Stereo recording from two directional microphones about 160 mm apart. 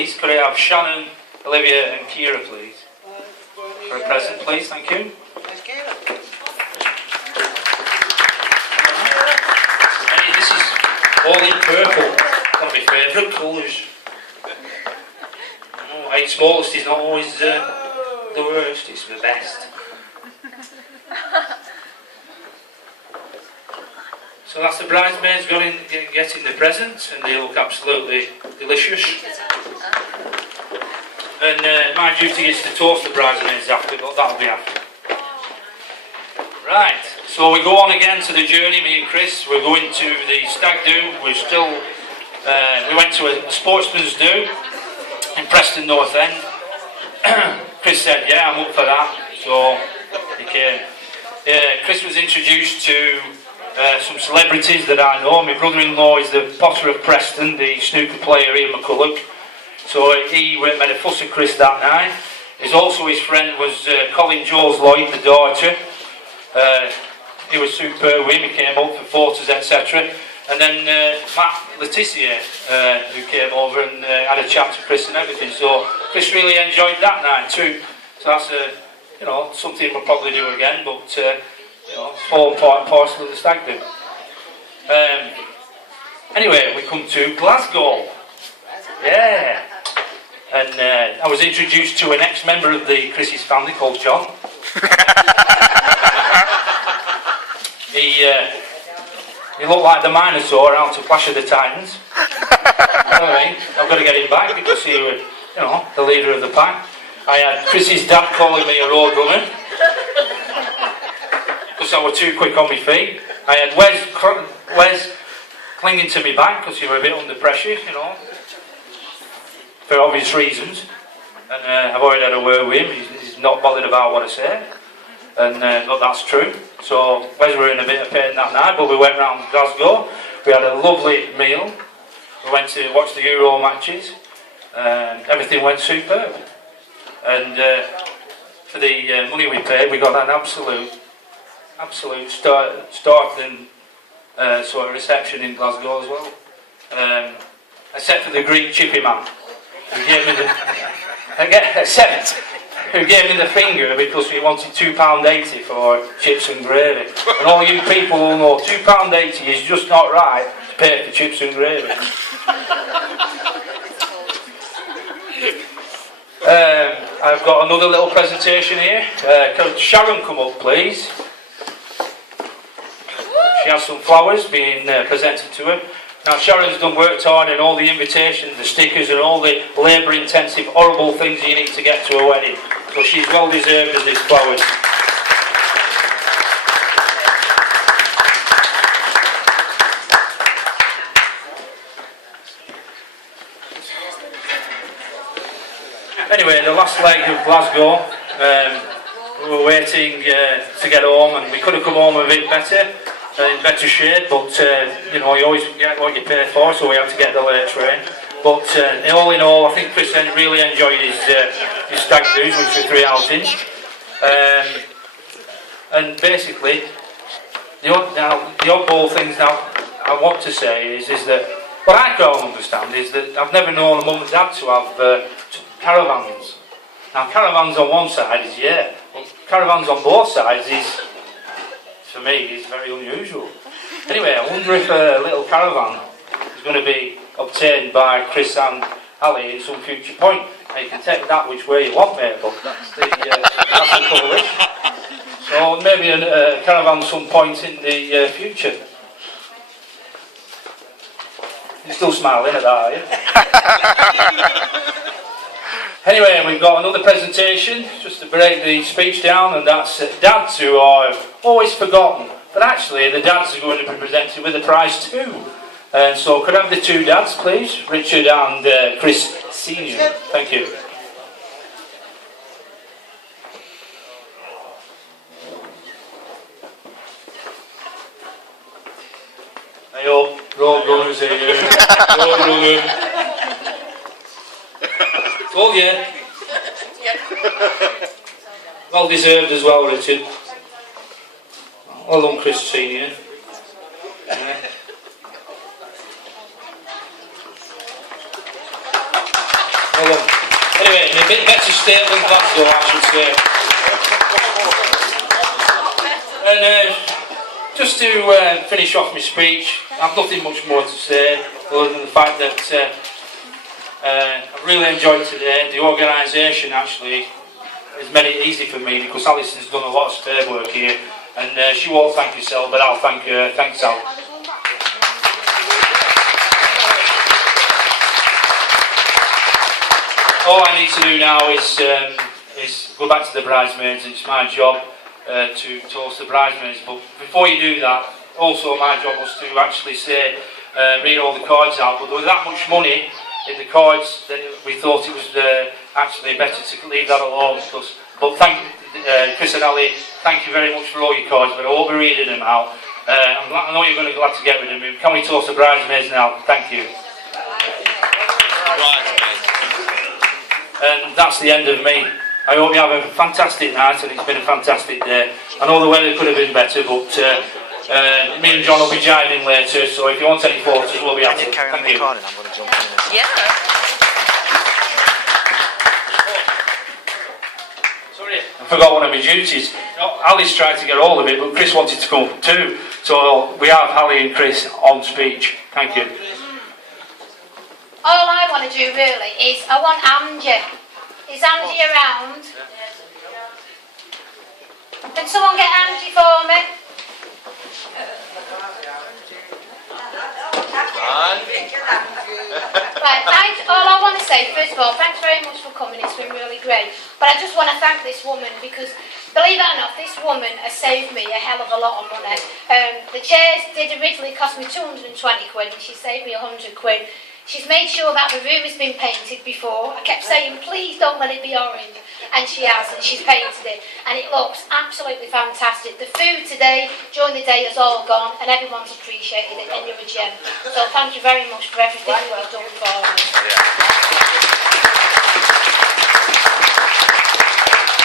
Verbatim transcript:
Please could I have Shannon, Olivia and Kira please? For a present please, thank you. And this is all in purple. One of my favourite colours. Oh, eight smallest is not always uh, the worst, it's the best. So that's the bridesmaids getting, getting the presents, and they look absolutely delicious. And uh, my duty is to toast the bridesmaids after, but that'll be after. Right, so we go on again to the journey, me and Chris. We're going to the stag do. We're still, uh, we went to a, a sportsman's do in Preston North End. Chris said, yeah, I'm up for that, so he came. Uh, Chris was introduced to Uh, some celebrities that I know. My brother-in-law is the Potter of Preston, the snooker player Ian McCulloch. So uh, he went made a fuss at Chris that night. His also his friend was uh, Colin Jules Lloyd, the daughter. Uh, he was superb with him. He came up for photos, et cetera. And then uh, Matt Letitia, uh, who came over and uh, had a chat to Chris and everything. So Chris really enjoyed that night too. So that's uh, you know something we'll probably do again, but. Uh, You know, it's all part and parcel of the stag do. Um, anyway, we come to Glasgow. Yeah. And uh, I was introduced to an ex-member of the Chris's family called John. he, uh, he looked like the Minotaur out of Clash of the Titans. You know what I mean? I've got to get him back because he was, you know, the leader of the pack. I had Chris's dad calling me a road runner. Because I was too quick on my feet. I had Wes, Wes clinging to me back because he was a bit under pressure, you know, for obvious reasons. And uh, I've already had a word with him. He's, he's not bothered about what I say, and uh, but that's true. So Wes were in a bit of pain that night, but we went round Glasgow. We had a lovely meal. We went to watch the Euro matches, and everything went superb. And uh, for the uh, money we paid, we got an absolute. Absolute start, startling uh, sort of reception in Glasgow as well, um, except for the Greek chippy man, who gave me the except who gave me the finger because he wanted two pound eighty for chips and gravy. And all you people will know, two pound eighty is just not right to pay for chips and gravy. um, I've got another little presentation here. Uh, could Sharon come up, please? She has some flowers being uh, presented to her. Now Sharon's done worked hard in all the invitations, the stickers and all the labour intensive horrible things you need to get to a wedding. So she's well deserved of these flowers. Anyway, the last leg of Glasgow, um, we were waiting uh, to get home, and we could have come home a bit better. Uh, in better shade, but uh, you know, you always get what you pay for, so we had to get the late train. But uh, all in all, I think Chris really enjoyed his uh, his stag do's, which were three outings. Um, and basically, the odd, now the oddball things now I want to say is is that what I can't understand is that I've never known a mum and dad to have uh, caravans. Now caravans on one side is yeah, but caravans on both sides is, for me, is very unusual. Anyway, I wonder if a little caravan is going to be obtained by Chris and Ali in some future point. And you can take that which way you want, Mabel. That's the, uh, that's the coalition. So maybe a uh, caravan some point in the uh, future. You're still smiling at that, are you? Anyway, we've got another presentation, just to break the speech down, and that's uh, dads who are always forgotten. But actually, the dads are going to be presented with a prize too. And so, could I have the two dads, please? Richard and uh, Chris Senior. Thank you. Hey up, road runners here. Road runner. Oh yeah. Well deserved as well, Richard. Well done, Chris Senior. Yeah. Well done. Anyway, in a bit better state than Glasgow, I should say. And uh, just to uh, finish off my speech, I've nothing much more to say other than the fact that uh, uh, I've really enjoyed today. The organisation actually has made it easy for me because Alison's done a lot of spare work here, and uh, she won't thank herself, but I'll thank her. Thanks, Al. All I need to do now is um, is go back to the bridesmaids. It's my job uh, to toast the bridesmaids. But before you do that, also my job was to actually say, uh, read all the cards out. But there was that much money in the cards that we thought it was uh, actually better to leave that alone. Because, but thank uh, Chris and Ali, thank you very much for all your cards. But I won't be reading them out. Uh, I'm glad, I know you're going to be glad to get rid of them. Can we toast the bridesmaids now? Thank you. And that's the end of me. I hope you have a fantastic night, and it's been a fantastic day. I know the weather could have been better, but uh, uh, me and John will be jiving later, so if you want any photos, we'll be happy. Thank you. I'm going to jump in. Yeah. Sorry, I forgot one of my duties. Ali's tried to get hold of it, but Chris wanted to come too. So we have Ali and Chris on speech. Thank you. All I want to do really is, I want Angie. Is Angie around? Can someone get Angie for me? Right, I, all I want to say, first of all, thanks very much for coming, it's been really great. But I just want to thank this woman because, believe it or not, this woman has saved me a hell of a lot of money. Um, the chairs did originally cost me two hundred and twenty quid and she saved me one hundred quid. She's made sure that the room has been painted before. I kept saying, please don't let it be orange. And she has, and she's painted it. And it looks absolutely fantastic. The food today, during the day, is all gone, and everyone's appreciated it, and you're a gem. So thank you very much for everything that you've done for us.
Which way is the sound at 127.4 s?
30° left (ahead or behind).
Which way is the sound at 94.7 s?
15° right (ahead or behind).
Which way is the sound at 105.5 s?
30° left (ahead or behind).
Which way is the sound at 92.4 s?
35° left (ahead or behind).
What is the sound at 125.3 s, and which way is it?
A man's voice, 25° left (ahead or behind).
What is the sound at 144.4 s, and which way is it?
A man's voice, 30° left (ahead or behind).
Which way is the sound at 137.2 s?
25° left (ahead or behind).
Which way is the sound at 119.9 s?
25° left (ahead or behind).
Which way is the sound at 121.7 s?
25° left (ahead or behind).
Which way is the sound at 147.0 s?
25° left (ahead or behind).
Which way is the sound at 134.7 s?
30° left (ahead or behind).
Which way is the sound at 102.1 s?
10° right (ahead or behind).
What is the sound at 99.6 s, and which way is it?
A man's voice, 25° left (ahead or behind).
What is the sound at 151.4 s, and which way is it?
A man's voice, 25° left (ahead or behind).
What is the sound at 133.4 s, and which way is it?
A man's voice, 20° left (ahead or behind).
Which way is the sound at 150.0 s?
65° left (ahead or behind).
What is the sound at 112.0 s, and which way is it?
A man's voice, 25° left (ahead or behind).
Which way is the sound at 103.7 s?
30° left (ahead or behind).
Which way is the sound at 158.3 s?
20° left (ahead or behind).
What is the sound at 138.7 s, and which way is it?
A man's voice, 20° left (ahead or behind).